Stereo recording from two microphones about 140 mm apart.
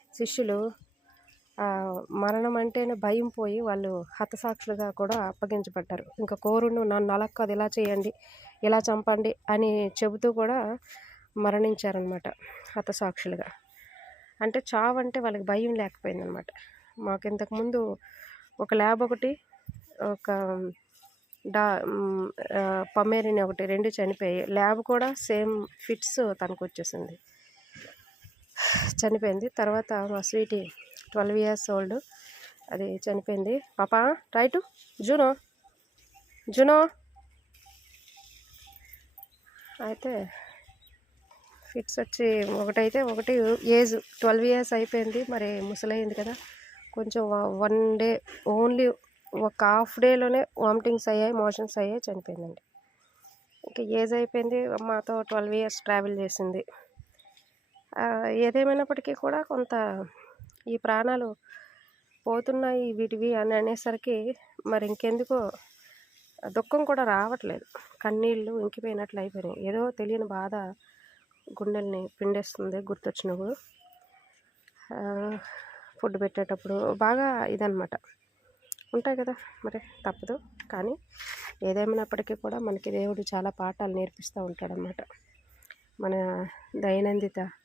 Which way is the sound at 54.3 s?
Centre (ahead or behind).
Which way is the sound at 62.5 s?
15° left (ahead or behind).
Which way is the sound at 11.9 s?
60° left (ahead or behind).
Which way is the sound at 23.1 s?
35° left (ahead or behind).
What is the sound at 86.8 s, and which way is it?
Speech, 70° left (ahead or behind).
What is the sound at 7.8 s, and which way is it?
Speech, 65° left (ahead or behind).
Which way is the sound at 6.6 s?
55° left (ahead or behind).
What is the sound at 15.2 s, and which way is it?
Speech, 60° left (ahead or behind).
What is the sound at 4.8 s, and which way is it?
Speech, 30° left (ahead or behind).